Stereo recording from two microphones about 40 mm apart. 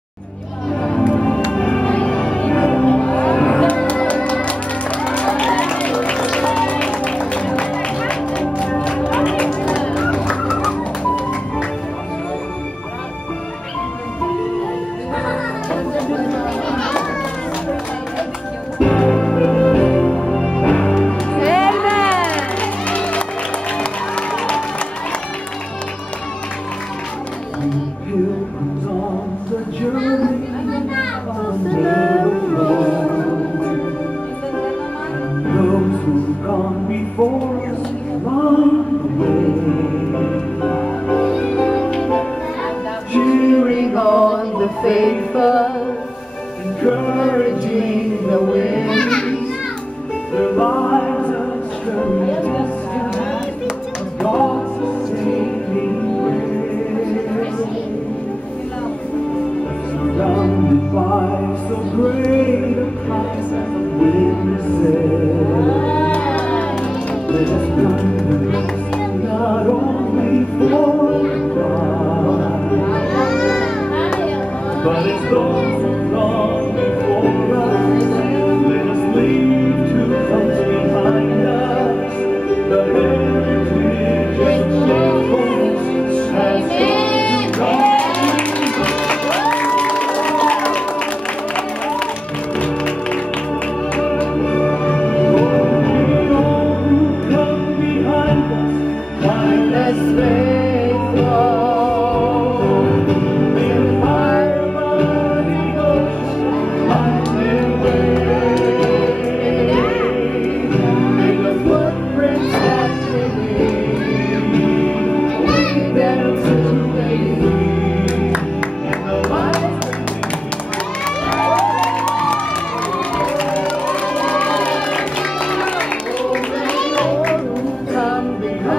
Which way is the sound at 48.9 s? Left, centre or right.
Centre.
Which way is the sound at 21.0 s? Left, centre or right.
Centre.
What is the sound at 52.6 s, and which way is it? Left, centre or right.
Music, left.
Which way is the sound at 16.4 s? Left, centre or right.
Centre.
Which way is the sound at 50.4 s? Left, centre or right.
Centre.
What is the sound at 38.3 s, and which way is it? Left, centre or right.
Music, centre.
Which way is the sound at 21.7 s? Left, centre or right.
Left.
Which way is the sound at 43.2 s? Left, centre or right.
Centre.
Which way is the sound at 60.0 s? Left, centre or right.
Centre.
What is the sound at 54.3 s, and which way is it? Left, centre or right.
Music, centre.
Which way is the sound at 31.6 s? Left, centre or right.
Left.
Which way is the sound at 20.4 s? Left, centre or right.
Left.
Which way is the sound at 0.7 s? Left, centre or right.
Centre.